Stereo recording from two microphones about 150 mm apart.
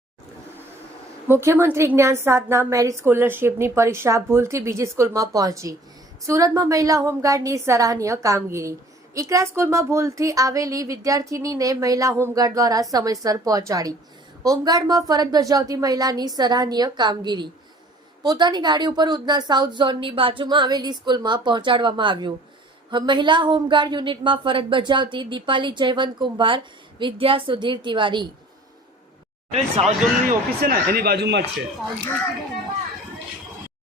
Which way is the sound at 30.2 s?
85° right.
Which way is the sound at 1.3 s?
15° right (ahead or behind).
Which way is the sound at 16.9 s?
30° right (ahead or behind).